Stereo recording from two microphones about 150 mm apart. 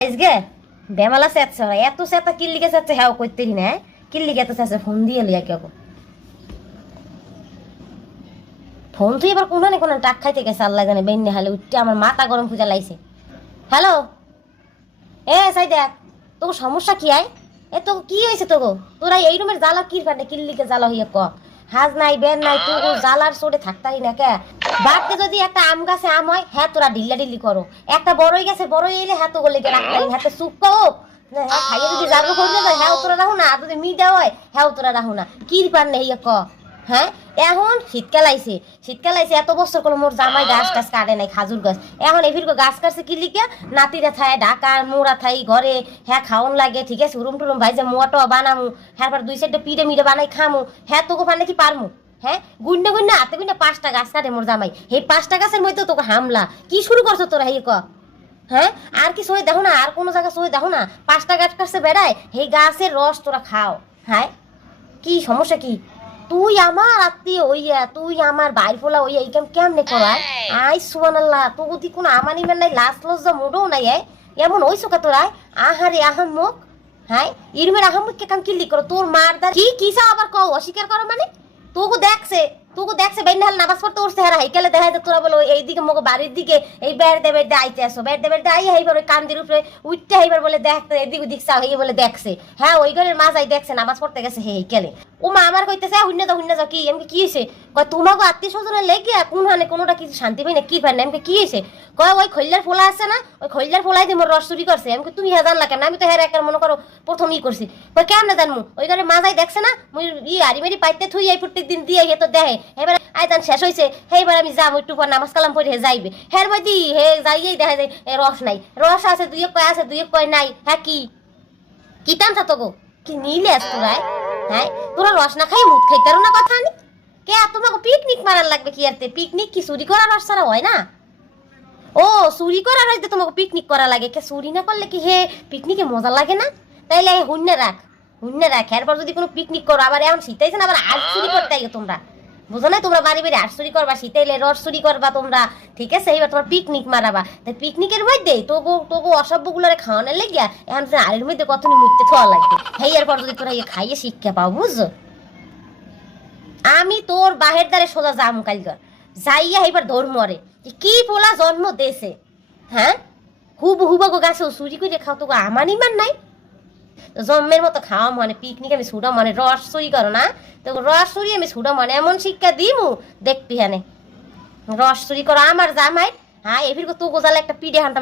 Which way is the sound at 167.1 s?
20° right (ahead or behind).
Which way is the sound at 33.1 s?
15° right (ahead or behind).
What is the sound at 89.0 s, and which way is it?
A woman's voice, 20° right (ahead or behind).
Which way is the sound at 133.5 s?
15° right (ahead or behind).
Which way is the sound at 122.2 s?
20° right (ahead or behind).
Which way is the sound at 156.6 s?
15° right (ahead or behind).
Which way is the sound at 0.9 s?
70° left (ahead or behind).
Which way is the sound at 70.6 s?
20° right (ahead or behind).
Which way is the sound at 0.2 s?
20° right (ahead or behind).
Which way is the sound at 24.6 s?
Centre (ahead or behind).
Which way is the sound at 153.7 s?
15° right (ahead or behind).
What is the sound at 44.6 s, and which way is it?
A woman's voice, 15° right (ahead or behind).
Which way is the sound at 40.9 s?
15° right (ahead or behind).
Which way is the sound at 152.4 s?
Centre (ahead or behind).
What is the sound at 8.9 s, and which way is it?
A woman's voice, 20° right (ahead or behind).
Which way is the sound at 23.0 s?
20° right (ahead or behind).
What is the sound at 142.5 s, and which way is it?
A woman's voice, 15° right (ahead or behind).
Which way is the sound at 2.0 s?
20° right (ahead or behind).